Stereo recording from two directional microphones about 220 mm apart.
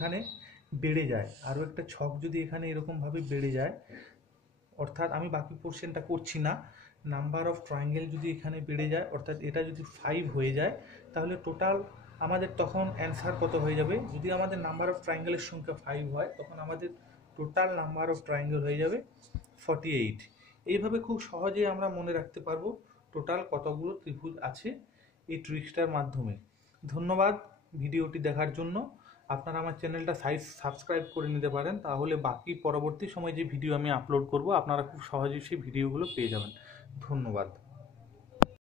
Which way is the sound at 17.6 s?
55° right (ahead or behind).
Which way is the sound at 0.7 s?
55° right (ahead or behind).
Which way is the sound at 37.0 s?
40° right (ahead or behind).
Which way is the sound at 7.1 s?
55° right (ahead or behind).